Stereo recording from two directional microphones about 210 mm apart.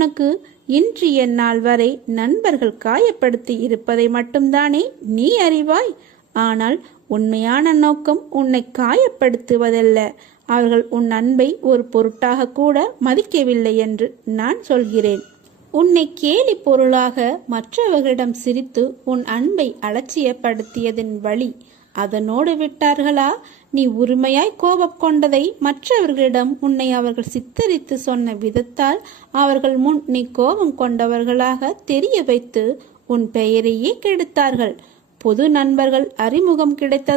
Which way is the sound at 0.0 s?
40° right (ahead or behind).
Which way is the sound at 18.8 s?
30° right (ahead or behind).